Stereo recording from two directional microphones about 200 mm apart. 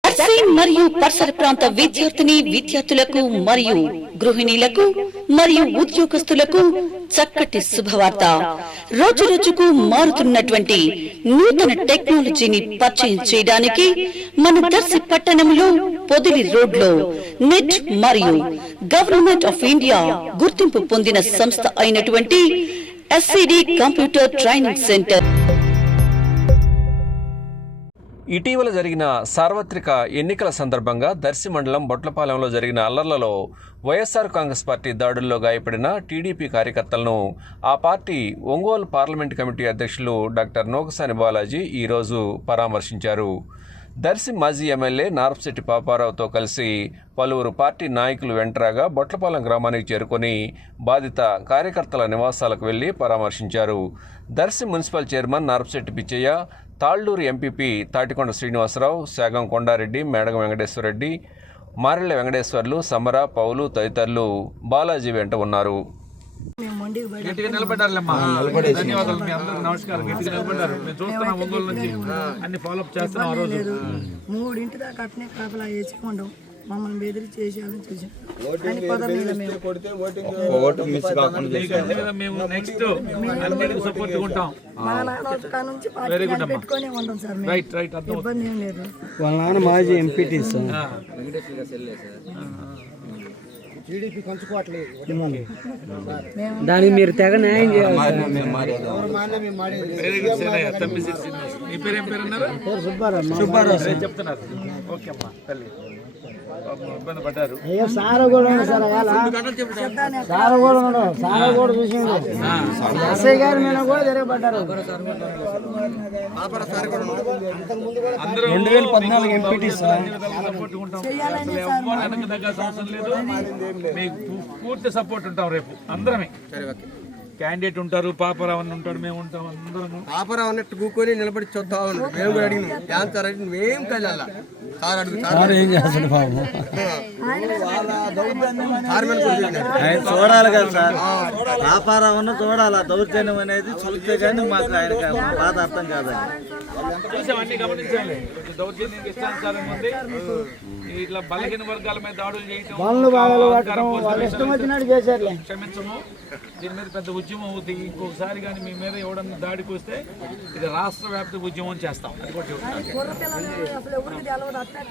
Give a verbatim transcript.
మరియు పరిసర ప్రాంత విద్యార్థిని విద్యార్థులకు మరియు గృహిణీలకు మరియు ఉద్యోగస్తులకు చక్కటి శుభవార్త. రోజు రోజుకు మారుతున్నటువంటి నూతన టెక్నాలజీని పరిచయం చేయడానికి మన దర్శి పట్టణంలో పొదిలి రోడ్ లో నెట్ మరియు గవర్నమెంట్ ఆఫ్ ఇండియా గుర్తింపు పొందిన సంస్థ అయినటువంటి ఎస్సిడి కంప్యూటర్ ట్రైనింగ్ సెంటర్. ఇటీవల జరిగిన సార్వత్రిక ఎన్నికల సందర్భంగా దర్శి మండలం బొట్లపాలెంలో జరిగిన అల్లర్లలో వైఎస్ఆర్ కాంగ్రెస్ పార్టీ దాడుల్లో గాయపడిన టీడీపీ కార్యకర్తలను ఆ పార్టీ ఒంగోలు పార్లమెంట్ కమిటీ అధ్యక్షులు డాక్టర్ నోకసాని బాలాజీ ఈరోజు పరామర్శించారు. దర్శి మాజీ ఎమ్మెల్యే నార్పశెట్టి పాపారావుతో కలిసి పలువురు పార్టీ నాయకులు వెంటరాగా బొట్లపాలెం గ్రామానికి చేరుకొని బాధిత కార్యకర్తల నివాసాలకు వెళ్లి పరామర్శించారు. Darsi municipal chairman Narpasetti Pichaiah, Tallur MPP Tatikonda Srinivasarao, Shagam Kondareddy, మేడగ Venkateswara Reddy, Marella Venkateswarlu, సమర, పౌలు తదితరులు బాలాజీ వెంట ఉన్నారు. మూడింటి దాకా అట్నే కాపలా వేసి ఉండవు, మమ్మల్ని బెదిరి చేసేయాలని చూసాం. మా నాన్న నుంచి పెట్టుకునే ఉంటాం సార్, ఇబ్బంది ఏం లేదు. వాళ్ళ నాన్న మాజీ ఎంపీటీ దానికి మీరు తెగ న్యాయం చేయాలి. చెప్తున్నారు ఇబ్బంది పడ్డారు సార్ కూడా సార్ సార్ కూడా సార్ కూడా చూసిండు. ఎస్ఐ గారి మీద కూడా తిరగబడ్డారు. రెండు వేల పద్నాలుగు ఎంపీటీ పూర్తి సపోర్ట్ ఉంటాం రేపు అందరమే. క్యాండిడేట్ ఉంటారు, పాపరావు అని ఉంటాడు, మేము ఉంటాం అందరం. పాపరావు అన్నట్టు కూకొని నిలబడి చూస్తా ఉన్నాం. మేము కూడా అడిగినాం డాన్సర్ అంటే మేము కలియాల సార్ అడుగు సార్ ఏం చేస్తాడు బాబు చూడాలి కదా సార్. పాపారావును చూడాలి. ఆ దౌర్జన్యం అనేది చూస్తే కానీ మాకు ఆయన బాధ అర్థం కాదు. చూసామన్నీ గమనించాలి. దౌర్జన్యం ఇష్టానుసారం ఉంది. ఇట్లా బలహీన వర్గాల మీద దాడులు చేయటం క్షమించము. దీని మీద పెద్ద ఉద్యమం అవుతుంది. ఇంకొకసారి కానీ మీ మీద ఎవడన్నా దాడికి వస్తే ఇది రాష్ట్ర వ్యాప్త ఉద్యమం చేస్తాం. అది కూడా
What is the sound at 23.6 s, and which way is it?
Music, 5° right (ahead or behind).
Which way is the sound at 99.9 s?
Centre (ahead or behind).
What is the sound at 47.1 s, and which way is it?
Speech, 5° right (ahead or behind).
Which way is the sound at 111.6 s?
25° right (ahead or behind).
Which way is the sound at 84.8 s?
10° left (ahead or behind).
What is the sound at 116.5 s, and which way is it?
Speech, 15° left (ahead or behind).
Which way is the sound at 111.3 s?
5° right (ahead or behind).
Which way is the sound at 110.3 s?
25° right (ahead or behind).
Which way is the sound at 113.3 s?
5° right (ahead or behind).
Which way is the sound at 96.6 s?
45° right (ahead or behind).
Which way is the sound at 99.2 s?
35° right (ahead or behind).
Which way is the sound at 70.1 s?
30° left (ahead or behind).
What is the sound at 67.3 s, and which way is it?
Speech, 5° right (ahead or behind).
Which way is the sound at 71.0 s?
5° left (ahead or behind).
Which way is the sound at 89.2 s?
50° left (ahead or behind).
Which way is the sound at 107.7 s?
25° right (ahead or behind).